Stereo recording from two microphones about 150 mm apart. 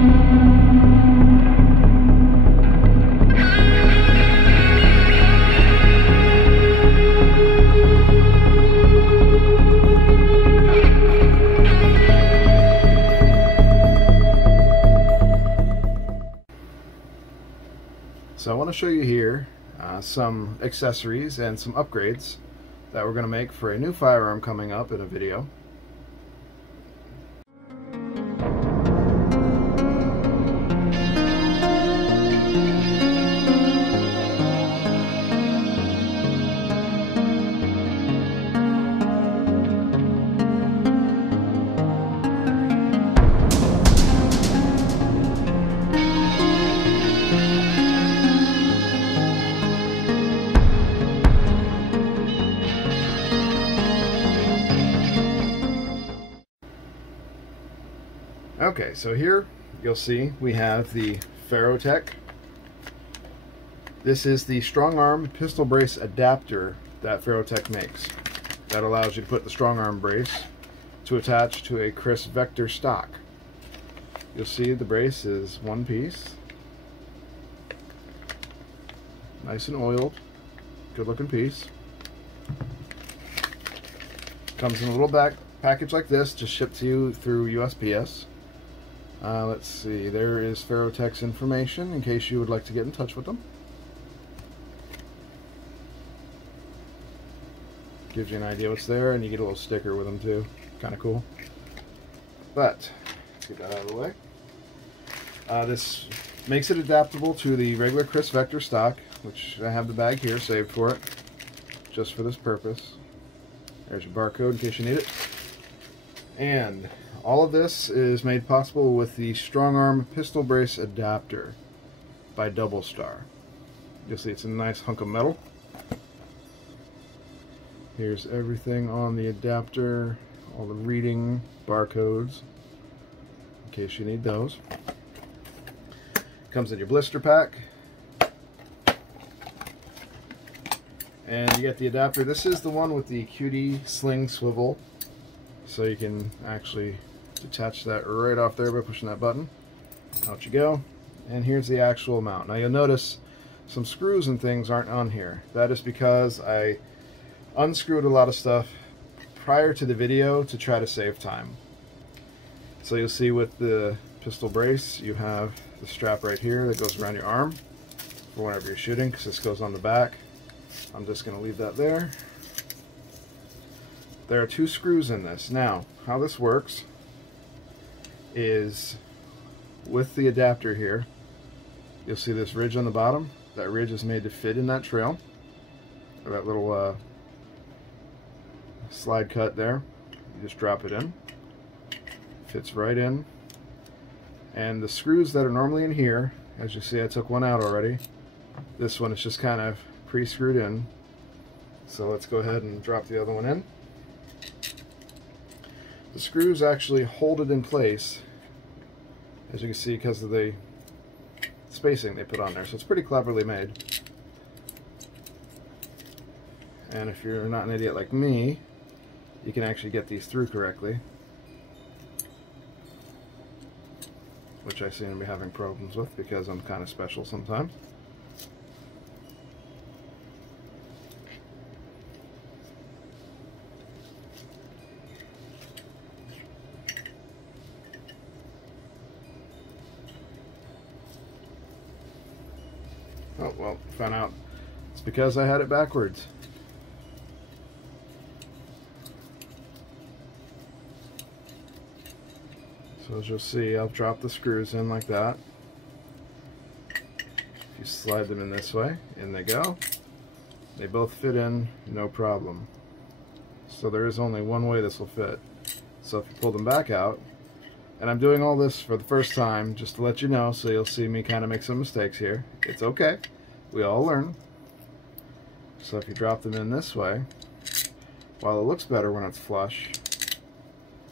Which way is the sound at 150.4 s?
50° left (ahead or behind).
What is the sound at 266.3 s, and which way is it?
Speech, 30° left (ahead or behind).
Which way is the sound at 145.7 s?
45° left (ahead or behind).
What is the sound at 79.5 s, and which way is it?
Speech, 40° left (ahead or behind).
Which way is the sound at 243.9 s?
50° left (ahead or behind).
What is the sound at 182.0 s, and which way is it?
Speech, 40° left (ahead or behind).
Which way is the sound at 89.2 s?
35° left (ahead or behind).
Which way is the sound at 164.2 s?
50° left (ahead or behind).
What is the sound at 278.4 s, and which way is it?
Speech, 40° left (ahead or behind).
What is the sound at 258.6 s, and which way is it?
Speech, 45° left (ahead or behind).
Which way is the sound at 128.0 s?
45° left (ahead or behind).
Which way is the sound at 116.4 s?
50° left (ahead or behind).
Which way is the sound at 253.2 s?
60° left (ahead or behind).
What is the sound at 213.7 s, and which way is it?
Cutlery, 35° left (ahead or behind).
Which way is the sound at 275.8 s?
40° left (ahead or behind).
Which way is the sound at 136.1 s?
55° left (ahead or behind).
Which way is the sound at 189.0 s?
45° left (ahead or behind).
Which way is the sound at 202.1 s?
55° left (ahead or behind).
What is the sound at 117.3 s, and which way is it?
Speech, 70° left (ahead or behind).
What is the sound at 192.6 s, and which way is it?
Speech, 45° left (ahead or behind).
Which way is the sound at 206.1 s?
60° left (ahead or behind).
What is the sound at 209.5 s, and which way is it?
Speech, 45° left (ahead or behind).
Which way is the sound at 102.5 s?
50° left (ahead or behind).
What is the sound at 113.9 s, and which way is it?
Speech, 35° left (ahead or behind).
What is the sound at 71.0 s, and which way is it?
Speech, 50° left (ahead or behind).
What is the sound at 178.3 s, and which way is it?
Speech, 60° left (ahead or behind).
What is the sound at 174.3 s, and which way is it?
Speech, 50° left (ahead or behind).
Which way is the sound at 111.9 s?
40° left (ahead or behind).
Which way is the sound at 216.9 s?
45° left (ahead or behind).